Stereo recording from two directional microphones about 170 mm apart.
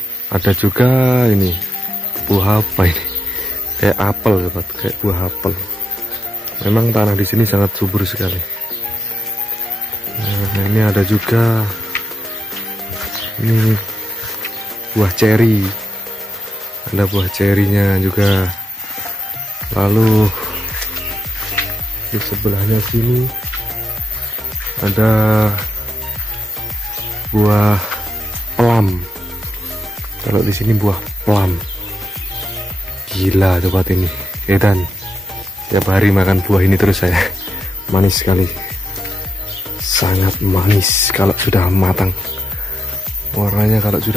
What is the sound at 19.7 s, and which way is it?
Speech, centre (ahead or behind).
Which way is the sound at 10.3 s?
Centre (ahead or behind).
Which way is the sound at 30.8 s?
Centre (ahead or behind).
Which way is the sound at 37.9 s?
20° left (ahead or behind).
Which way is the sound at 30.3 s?
15° right (ahead or behind).